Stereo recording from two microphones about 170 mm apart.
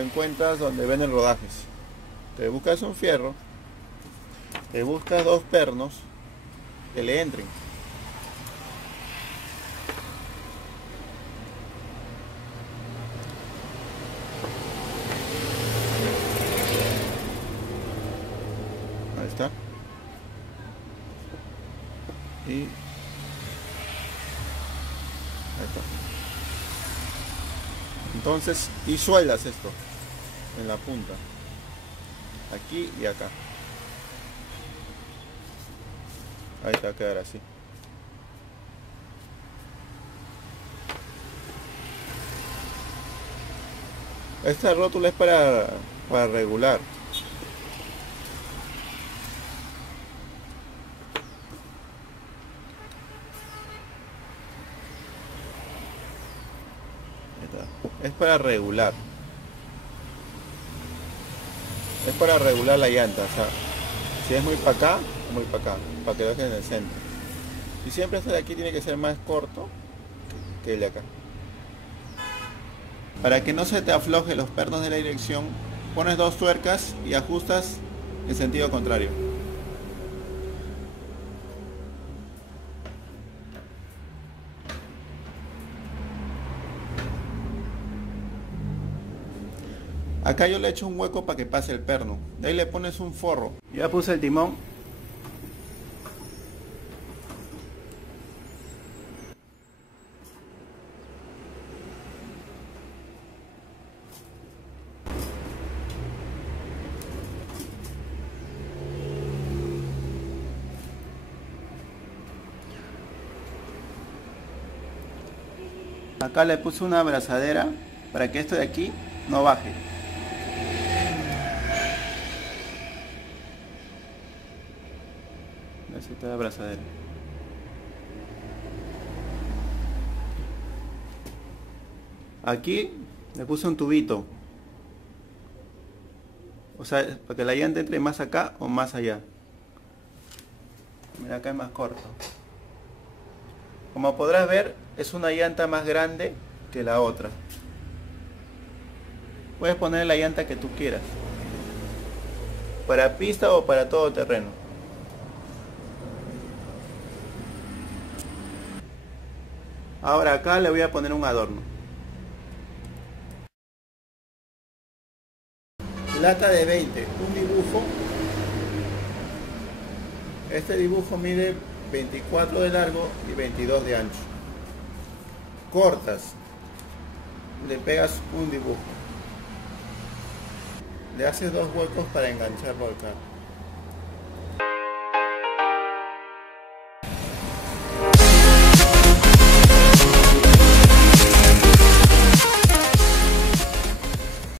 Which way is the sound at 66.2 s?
40° right (ahead or behind).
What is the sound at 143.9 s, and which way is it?
Speech, centre (ahead or behind).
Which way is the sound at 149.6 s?
5° right (ahead or behind).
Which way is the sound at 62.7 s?
45° right (ahead or behind).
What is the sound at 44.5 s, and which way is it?
A man's voice, 40° right (ahead or behind).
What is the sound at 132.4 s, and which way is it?
A man's voice, 10° right (ahead or behind).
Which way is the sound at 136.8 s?
Centre (ahead or behind).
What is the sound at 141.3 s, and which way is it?
Speech, centre (ahead or behind).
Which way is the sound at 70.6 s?
40° right (ahead or behind).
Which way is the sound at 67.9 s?
40° right (ahead or behind).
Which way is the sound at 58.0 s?
45° right (ahead or behind).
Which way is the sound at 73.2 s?
40° right (ahead or behind).